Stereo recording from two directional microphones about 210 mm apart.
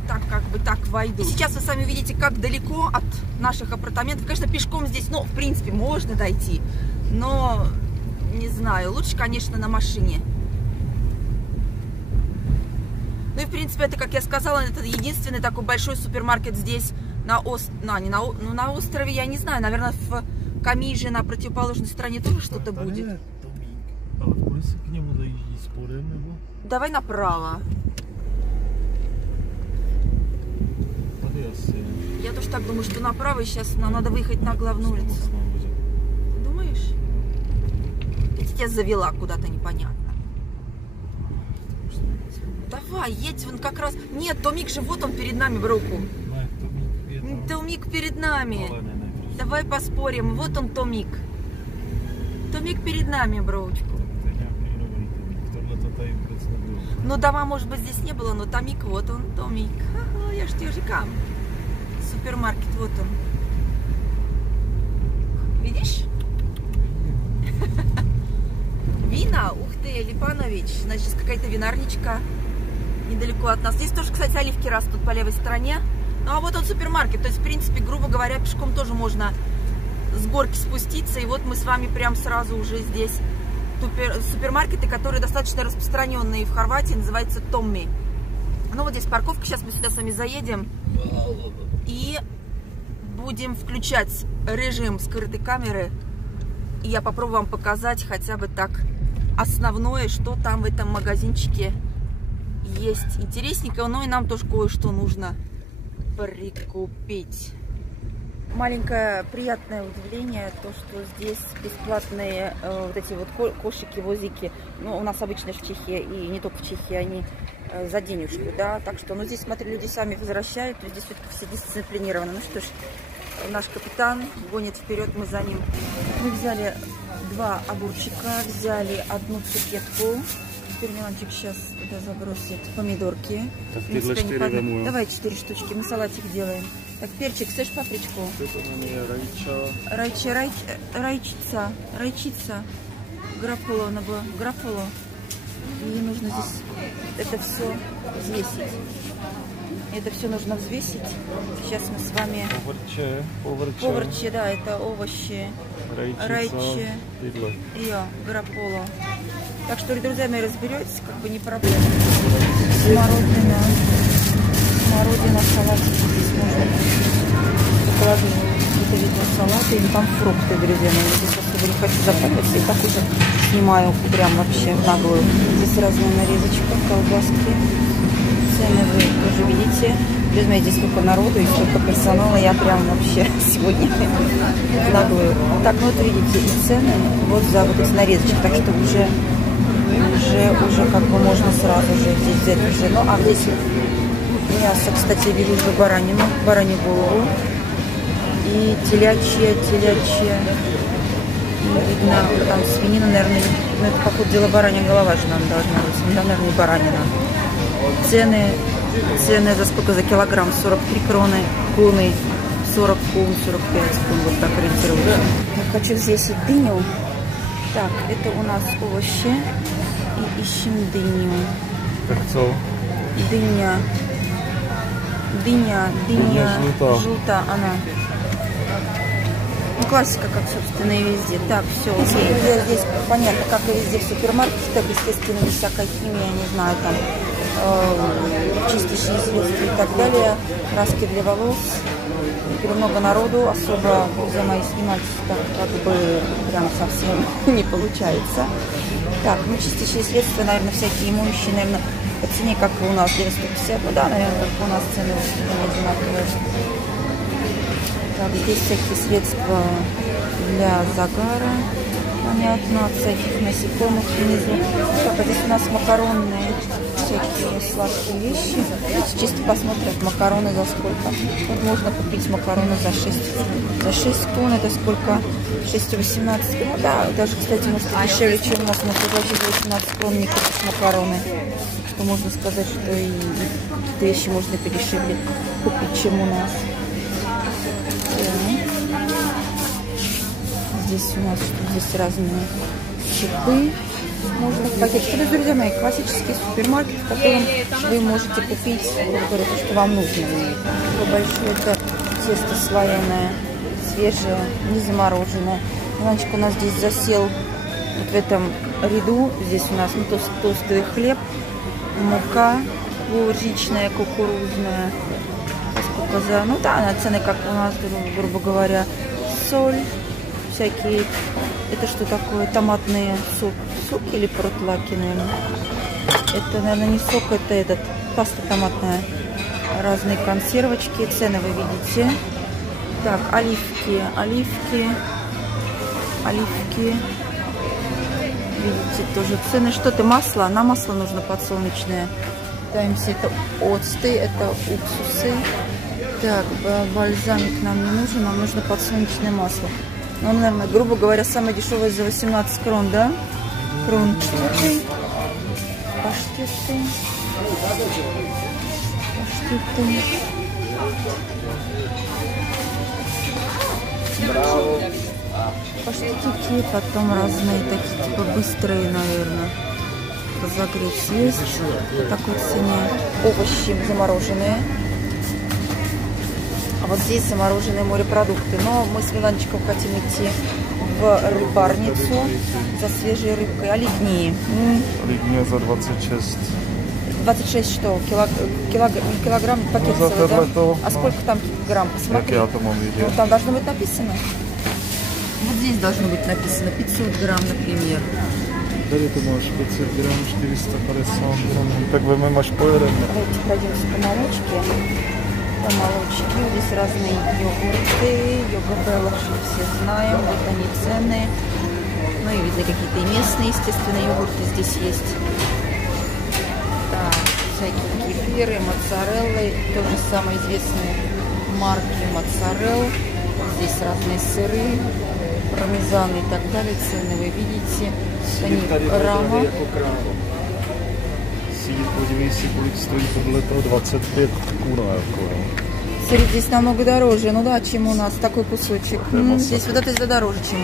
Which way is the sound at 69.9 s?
Centre (ahead or behind).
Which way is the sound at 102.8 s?
10° right (ahead or behind).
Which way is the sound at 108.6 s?
15° right (ahead or behind).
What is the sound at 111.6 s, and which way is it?
Speech, 10° right (ahead or behind).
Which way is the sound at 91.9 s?
Centre (ahead or behind).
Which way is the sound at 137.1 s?
10° right (ahead or behind).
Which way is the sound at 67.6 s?
Centre (ahead or behind).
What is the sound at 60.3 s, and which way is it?
Speech, centre (ahead or behind).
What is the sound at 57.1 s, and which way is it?
Speech, centre (ahead or behind).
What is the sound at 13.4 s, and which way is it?
Speech, centre (ahead or behind).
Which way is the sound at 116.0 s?
10° right (ahead or behind).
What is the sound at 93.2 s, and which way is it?
Speech, 5° right (ahead or behind).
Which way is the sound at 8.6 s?
Centre (ahead or behind).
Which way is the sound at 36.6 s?
5° left (ahead or behind).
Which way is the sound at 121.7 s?
10° right (ahead or behind).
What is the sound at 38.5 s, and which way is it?
Speech, centre (ahead or behind).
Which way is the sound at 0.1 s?
Centre (ahead or behind).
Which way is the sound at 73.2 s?
10° right (ahead or behind).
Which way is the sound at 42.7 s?
Centre (ahead or behind).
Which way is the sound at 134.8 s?
15° right (ahead or behind).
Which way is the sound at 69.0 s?
5° left (ahead or behind).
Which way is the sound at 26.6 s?
Centre (ahead or behind).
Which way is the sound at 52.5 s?
5° left (ahead or behind).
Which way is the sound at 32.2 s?
Centre (ahead or behind).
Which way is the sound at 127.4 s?
10° right (ahead or behind).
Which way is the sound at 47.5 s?
Centre (ahead or behind).